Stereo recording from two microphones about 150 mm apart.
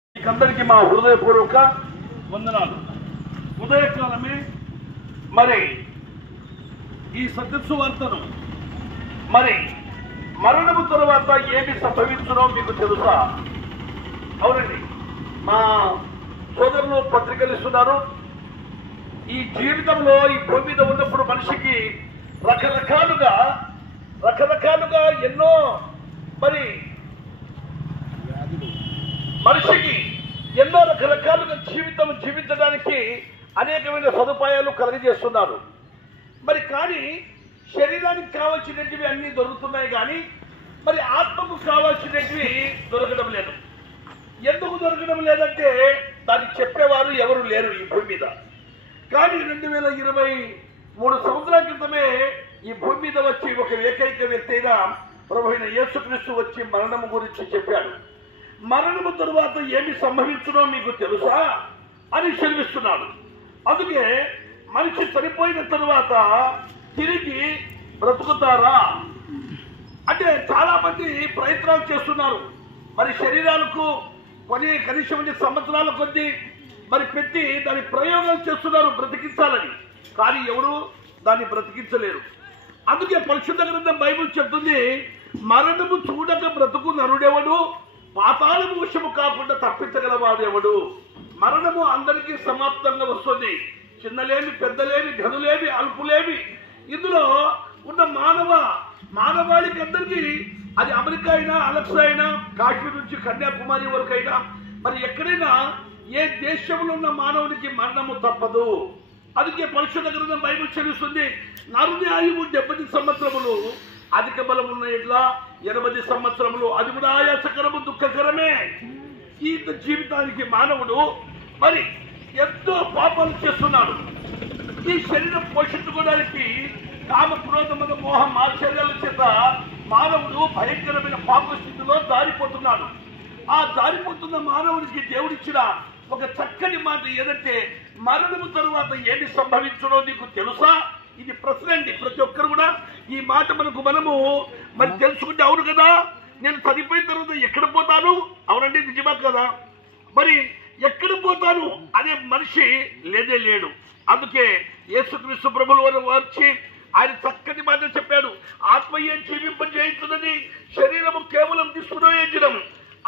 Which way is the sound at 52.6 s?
45° right (ahead or behind).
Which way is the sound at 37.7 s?
60° left (ahead or behind).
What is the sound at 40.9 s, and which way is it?
A woman's voice, 30° left (ahead or behind).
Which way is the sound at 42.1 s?
10° left (ahead or behind).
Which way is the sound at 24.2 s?
50° right (ahead or behind).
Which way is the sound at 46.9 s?
90° right.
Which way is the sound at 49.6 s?
90° right.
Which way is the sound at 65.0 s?
40° right (ahead or behind).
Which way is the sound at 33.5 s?
5° right (ahead or behind).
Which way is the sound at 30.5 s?
25° right (ahead or behind).